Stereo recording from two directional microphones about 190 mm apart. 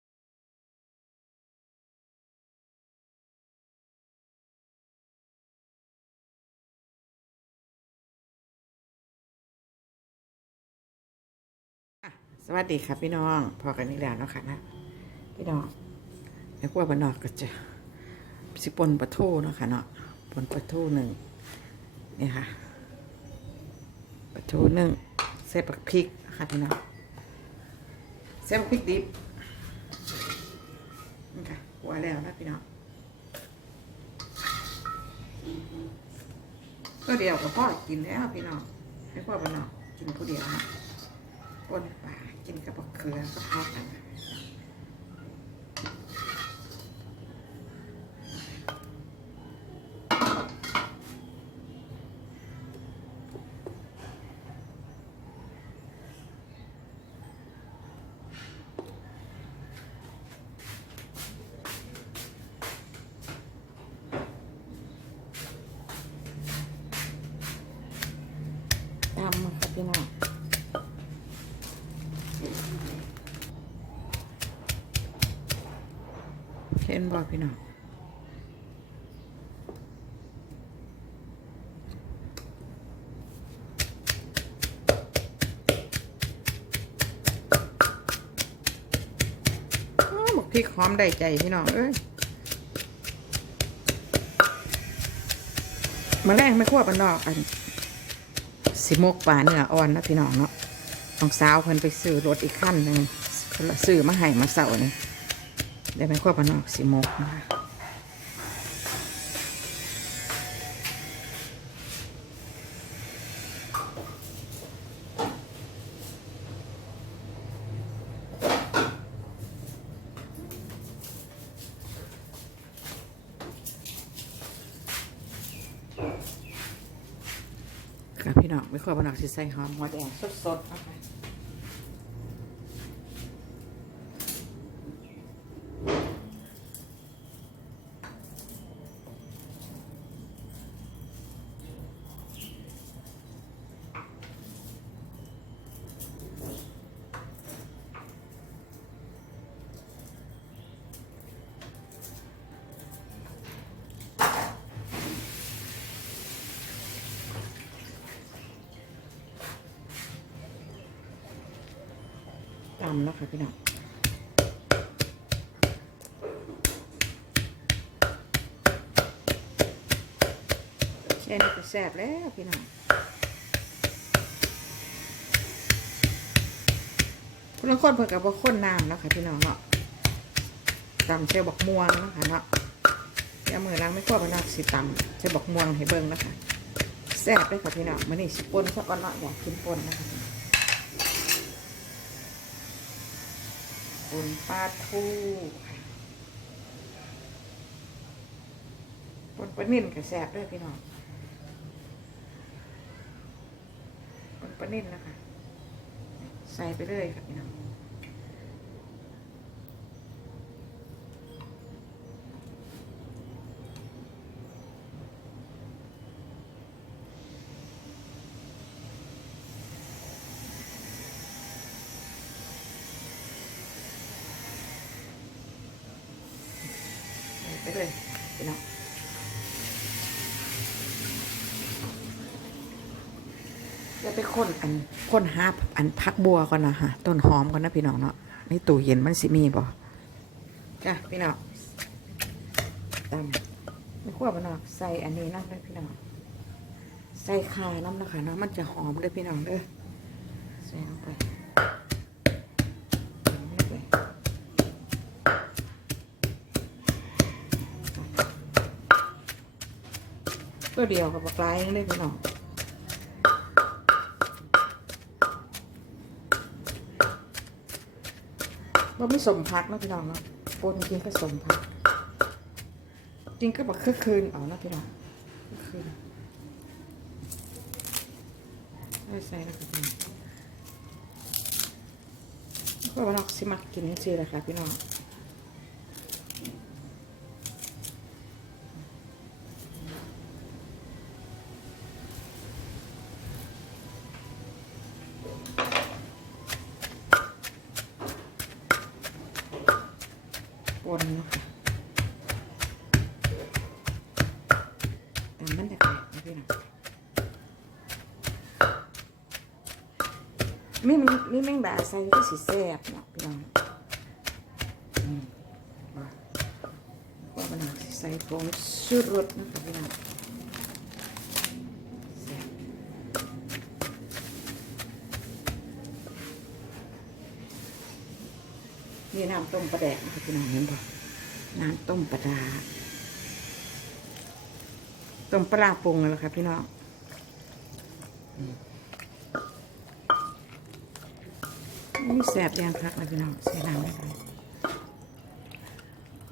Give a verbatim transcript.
สวัสดีค่ะพี่น้องพอกันนี่แล้วเนาะค่ะนะพี่น้องแม่กว่าบ้านนอกก็จะสิปนปลาทูเนาะค่ะเนาะปนปลาทูหนึ่งนี่ค่ะปลาทูหนึ่งเส้นผักพริกค่ะพี่น้องเส้นผักพริกดิบนี่ค่ะกว่าแล้วนะพี่น้องก็เดียวกับพ่อกินแล้วพี่น้องแม่กว่าบ้านนอกกินผู้เดียวนะปนปลากินกับบักเขือกับข้าวกันตามมาครับพี่น้องเห็นบอกพี่น้องหมกพริกหอมได้ใจพี่น้องเอ้ยมาแรงไม่คั่วปนดอกอันสิมกปลาเนื้ออ่อนนะพี่น้องเนาะน้องสาวเพิ่นไปซื้อรถอีกขั้นหนึ่งคนละซื้อมาให้มาเสาร์นี่ได้ไหมขั้วปลาหนอกสีมกนะคะค่ะพี่น้องไม่ขั้วปลาหนอกสีใส่หอมหัวแดงสดๆนะคะตำแล้วค่ะพี่น้องแค่นี้ก็แซ่บแล้วพี่น้องคนละคนเพื่อกับว่าข้นน้ำแล้วค่ะพี่น้องเนาะตำเชลบอกม่วงนะคะเนาะยามือล้างไม่กลัวมันนักสิตำเชลบอกม่วงให้เบิ้งนะคะแซ่บเลยค่ะพี่น้องมันนี่สิปนสักวันเนาะอยากกินปนนะคะ ป่นปลาทูป่นปลานิ่นกับแซ่บด้วยพี่น้องป่นปลานิ่นนะคะใส่ไปเลยครับพี่น้องไปเลยพี่น้องจะไปค้นอันค้นหาอันพักบัวก่อนนะฮะต้นหอมก่อนนะพี่น้องเนาะในตู้เย็นมันสิมีบ่จ้ะพี่น้องตำไม่ขั้วพี่น้องใส่อันนี้น้ำเลยพี่น้องใส่ข่าน้ำนะคะเนาะมันจะหอมเลยพี่น้องเด้อใส่ลงไปตัวเดียวกับปลาไหลเลยพี่น้องว่าไม่สมพักนะพี่น้องเนาะปนจริงก็สมพักจริงก็แบบคือคืนเอานะพี่น้องคือคืนไม่ใส่แล้วพี่น้องก็ว่าเราสิมักกินจริงๆเลยค่ะพี่น้องปนนะคะแต่มันแตกๆนะพี่น้องไม่ไม่แมงดาใส่ก็สีแซ่บเนาะพี่น้องอืมว่ามันใส่ผงชูรสนะคะพี่น้องนี่น้ำต้มปลาแดกนะคะพี่น้องเห็นป่ะน้ำต้มปลาดาต้มปลาปรุงเลยค่ะพี่น้องมีแสบแดงคักเลยพี่น้องใส่น้ำได้เลย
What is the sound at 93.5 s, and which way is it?
Chopping, 5° left (ahead or behind).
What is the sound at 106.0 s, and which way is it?
Speech, 55° right (ahead or behind).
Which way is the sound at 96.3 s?
50° right (ahead or behind).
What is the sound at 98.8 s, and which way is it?
Speech, 55° right (ahead or behind).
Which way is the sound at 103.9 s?
55° right (ahead or behind).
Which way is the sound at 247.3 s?
15° right (ahead or behind).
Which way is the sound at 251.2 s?
15° left (ahead or behind).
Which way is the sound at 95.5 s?
5° left (ahead or behind).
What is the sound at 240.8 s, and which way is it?
A woman's voice, 55° right (ahead or behind).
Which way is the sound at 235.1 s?
50° right (ahead or behind).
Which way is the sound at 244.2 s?
5° right (ahead or behind).